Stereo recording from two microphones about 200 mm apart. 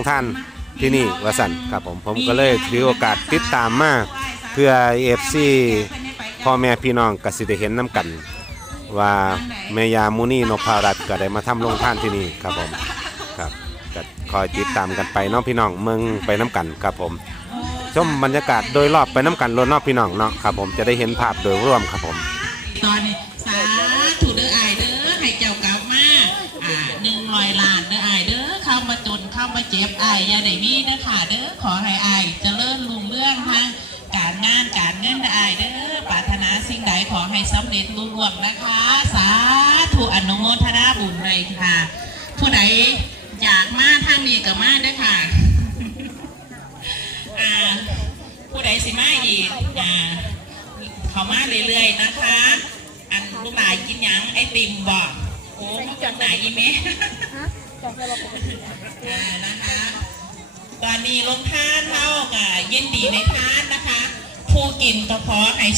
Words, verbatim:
ท่านที่นี่ว่าสั่นครับผมผมก็เลยถือโอกาสติดตามมาเพื่อ เอฟ ซี พ่อแม่พี่น้องก็สิได้เห็นน้ำกันว่าแม่ยามุนีนพรัตน์ก็ได้มาทำโรงทานที่นี่ครับผมครับก็คอยติดตามกันไปน้องพี่น้องเมืองไปน้ำกันครับผมชมบรรยากาศโดยรอบไปน้ำกันรถนอกพี่น้องเนาะครับผมจะได้เห็นภาพโดยรวมครับผมตอนนี้สาธุเด้อไอเด้อให้เจ้ากลับมาอ่าหนึ่งร้อยล้านเด้อไอเด้อเข้ามาจนเข้ามาเจ็บไออย่าได้มีเด้อค่ะเด้อขอให้ไอเจริญรุ่งเรืองทางการงานการเงินเด้อไอเด้อปรารถนาสิ่งใดขอให้สำเร็จรุ่งเรืองนะคะสาธุอนุโมทนาบุญเลยค่ะผู้ใดอยากมาทางนี้ก็มาเด้อค่ะผู้ใดสิมาอีกเขามาเรื่อยๆนะคะอันลูกหลานกินยังไอติมบอกโอ้มาจากไหนอีเมนะคะตอนนี้ลงทานเท่ากับเย็นดีในทานนะคะผู้กินก็ขอให้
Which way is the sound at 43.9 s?
55° right (ahead or behind).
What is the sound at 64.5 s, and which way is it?
A woman's voice, 30° right (ahead or behind).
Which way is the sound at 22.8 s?
50° right (ahead or behind).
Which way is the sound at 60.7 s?
40° right (ahead or behind).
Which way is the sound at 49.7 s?
35° right (ahead or behind).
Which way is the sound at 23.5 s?
45° right (ahead or behind).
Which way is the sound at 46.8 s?
45° right (ahead or behind).